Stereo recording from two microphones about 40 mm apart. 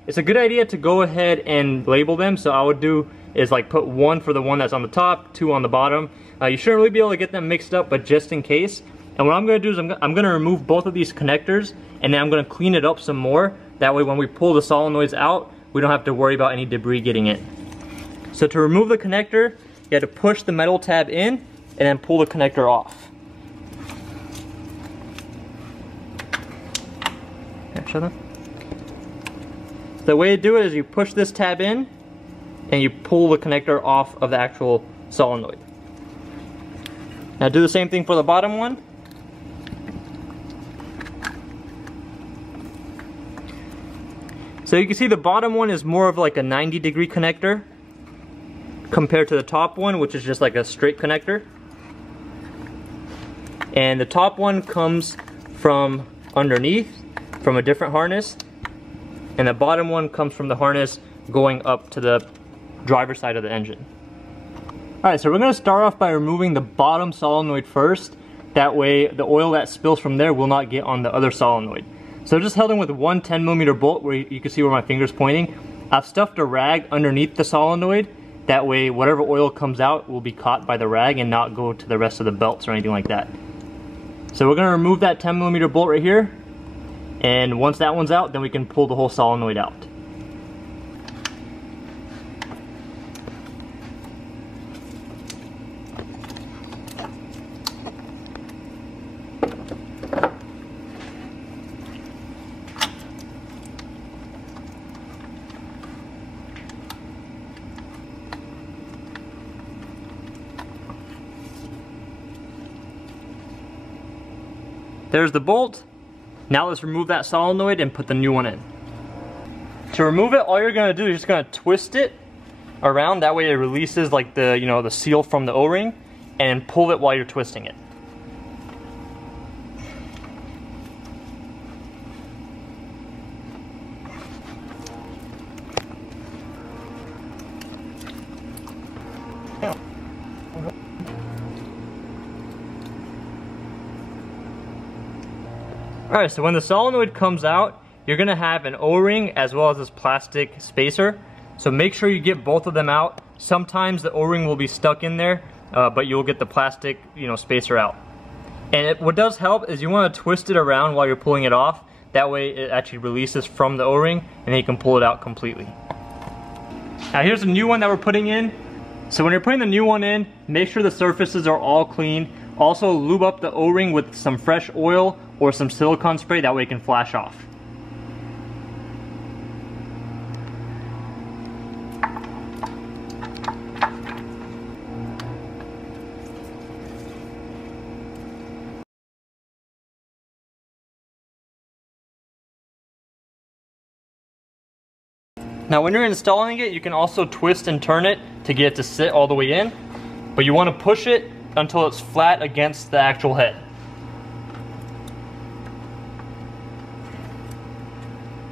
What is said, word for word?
It's a good idea to go ahead and label them. So I would do is like put one for the one that's on the top, two on the bottom. Uh, you shouldn't really be able to get them mixed up, but just in case. And what I'm going to do is I'm, I'm going to remove both of these connectors, and then I'm going to clean it up some more. That way when we pull the solenoids out, we don't have to worry about any debris getting it. So to remove the connector, you have to push the metal tab in and then pull the connector off. Shut up. The way to do it is you push this tab in and you pull the connector off of the actual solenoid. Now do the same thing for the bottom one. So you can see the bottom one is more of like a ninety degree connector compared to the top one, which is just like a straight connector. And the top one comes from underneath, from a different harness, and the bottom one comes from the harness going up to the driver's side of the engine. Alright, so we're going to start off by removing the bottom solenoid first. That way the oil that spills from there will not get on the other solenoid. So I just held in with one ten millimeter bolt, where you can see where my finger's pointing. I've stuffed a rag underneath the solenoid. That way whatever oil comes out will be caught by the rag and not go to the rest of the belts or anything like that. So we're going to remove that ten millimeter bolt right here. And once that one's out, then we can pull the whole solenoid out. There's the bolt. Now let's remove that solenoid and put the new one in. To remove it, all you're gonna do is just gonna twist it around. That way it releases like the, you know, the seal from the O-ring, and pull it while you're twisting it. Alright, so when the solenoid comes out, you're going to have an O-ring as well as this plastic spacer. So make sure you get both of them out. Sometimes the O-ring will be stuck in there, uh, but you'll get the plastic, you know, spacer out. And it, what does help is you want to twist it around while you're pulling it off. That way it actually releases from the O-ring, and then you can pull it out completely. Now here's the new one that we're putting in. So when you're putting the new one in, make sure the surfaces are all clean. Also lube up the O-ring with some fresh oil or some silicone spray, that way it can flash off. Now when you're installing it, you can also twist and turn it to get it to sit all the way in, but you want to push it until it's flat against the actual head.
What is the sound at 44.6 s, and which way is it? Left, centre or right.
Speech, left.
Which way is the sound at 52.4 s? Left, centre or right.
Centre.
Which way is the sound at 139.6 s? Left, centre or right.
Centre.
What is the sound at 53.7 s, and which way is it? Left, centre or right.
Speech, left.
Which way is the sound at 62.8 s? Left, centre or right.
Left.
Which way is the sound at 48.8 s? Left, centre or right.
Left.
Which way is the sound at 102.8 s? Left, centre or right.
Centre.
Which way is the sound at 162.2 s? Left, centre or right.
Left.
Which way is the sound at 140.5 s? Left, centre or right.
Centre.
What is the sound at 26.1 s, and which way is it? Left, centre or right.
Typing, centre.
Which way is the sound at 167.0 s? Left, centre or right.
Centre.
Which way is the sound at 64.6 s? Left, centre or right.
Centre.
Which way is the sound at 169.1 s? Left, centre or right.
Left.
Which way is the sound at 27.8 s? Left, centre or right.
Left.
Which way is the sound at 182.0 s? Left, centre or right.
Centre.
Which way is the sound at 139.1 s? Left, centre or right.
Centre.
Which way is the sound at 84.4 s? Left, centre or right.
Centre.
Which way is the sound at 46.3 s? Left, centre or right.
Left.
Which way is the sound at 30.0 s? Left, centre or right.
Left.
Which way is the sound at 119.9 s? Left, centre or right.
Left.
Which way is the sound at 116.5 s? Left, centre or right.
Left.